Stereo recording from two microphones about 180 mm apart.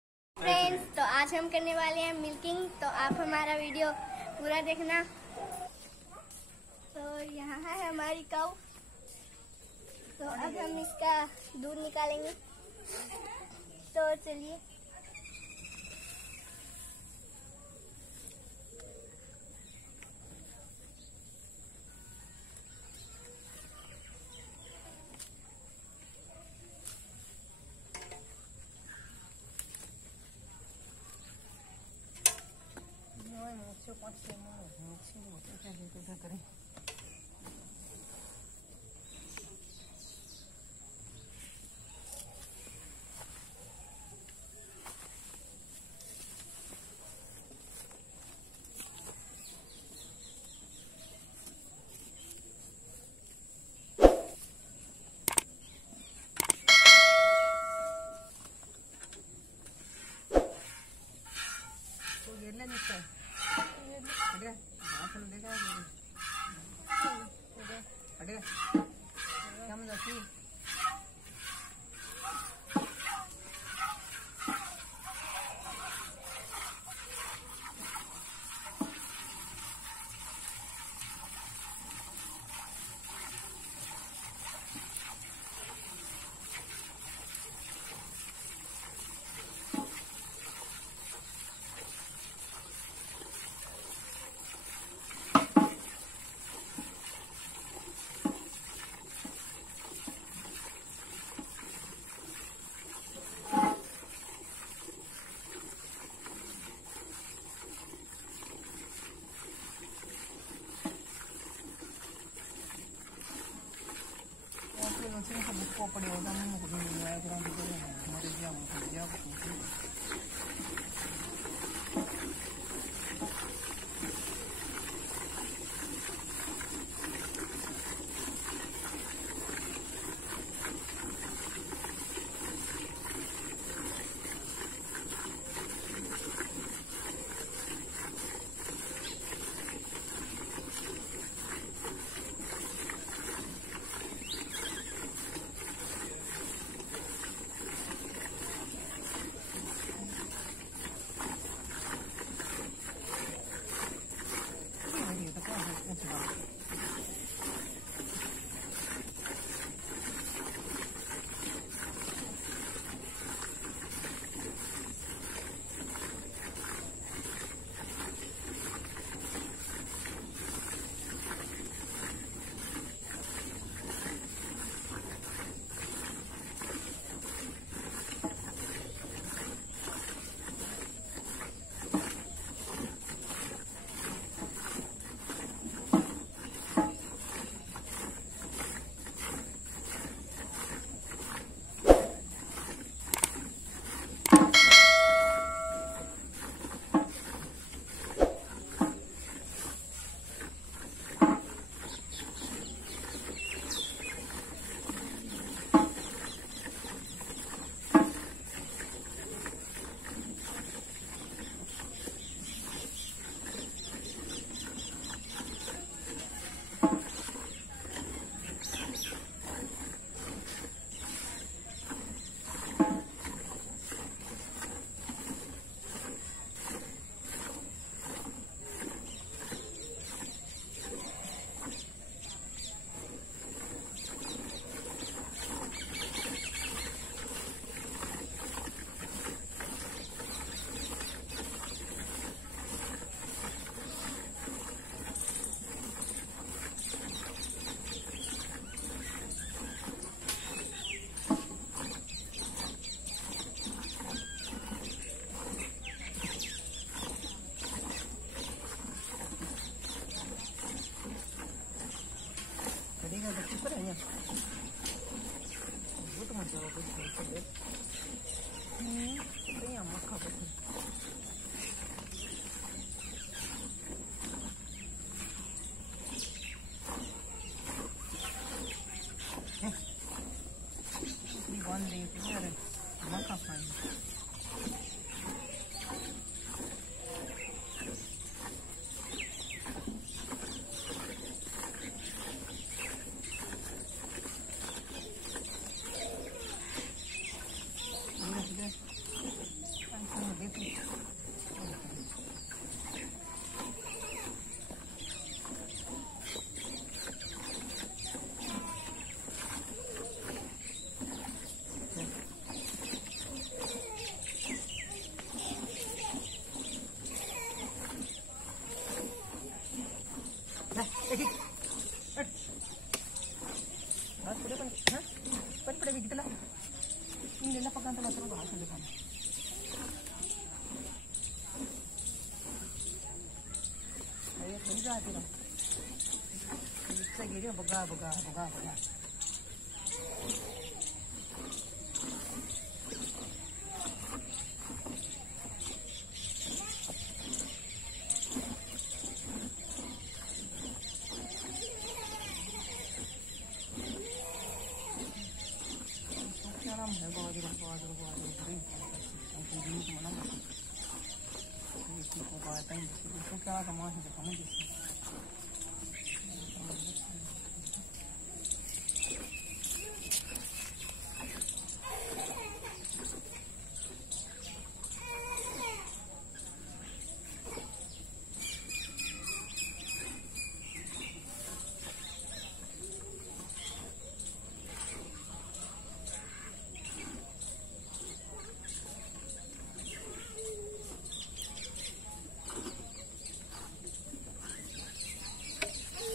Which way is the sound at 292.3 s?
10° right (ahead or behind).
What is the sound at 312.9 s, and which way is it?
Chicken, 40° right (ahead or behind).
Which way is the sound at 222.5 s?
10° right (ahead or behind).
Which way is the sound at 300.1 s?
5° right (ahead or behind).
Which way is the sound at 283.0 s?
5° right (ahead or behind).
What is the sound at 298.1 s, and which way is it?
Chicken, 5° right (ahead or behind).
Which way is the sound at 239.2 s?
10° right (ahead or behind).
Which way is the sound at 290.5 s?
40° right (ahead or behind).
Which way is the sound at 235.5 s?
10° right (ahead or behind).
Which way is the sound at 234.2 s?
40° right (ahead or behind).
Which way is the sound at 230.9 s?
40° right (ahead or behind).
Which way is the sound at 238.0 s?
10° right (ahead or behind).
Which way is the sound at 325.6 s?
5° right (ahead or behind).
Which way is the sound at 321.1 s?
40° right (ahead or behind).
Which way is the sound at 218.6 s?
5° right (ahead or behind).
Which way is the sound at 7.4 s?
5° right (ahead or behind).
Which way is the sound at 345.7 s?
40° right (ahead or behind).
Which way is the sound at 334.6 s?
Centre (ahead or behind).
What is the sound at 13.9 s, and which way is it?
A woman's voice, 10° left (ahead or behind).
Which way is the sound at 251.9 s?
40° right (ahead or behind).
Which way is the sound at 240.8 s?
10° right (ahead or behind).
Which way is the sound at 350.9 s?
45° right (ahead or behind).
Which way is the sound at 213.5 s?
40° right (ahead or behind).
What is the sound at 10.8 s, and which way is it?
A child's voice, 20° left (ahead or behind).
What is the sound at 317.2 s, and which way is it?
Cat, 40° right (ahead or behind).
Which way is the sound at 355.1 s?
40° right (ahead or behind).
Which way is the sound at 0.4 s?
Centre (ahead or behind).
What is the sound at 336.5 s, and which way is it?
Speech, 10° right (ahead or behind).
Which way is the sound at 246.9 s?
40° right (ahead or behind).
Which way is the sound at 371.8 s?
35° right (ahead or behind).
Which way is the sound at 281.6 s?
5° right (ahead or behind).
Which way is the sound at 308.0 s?
40° right (ahead or behind).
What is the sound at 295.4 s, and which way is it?
Chicken, 40° right (ahead or behind).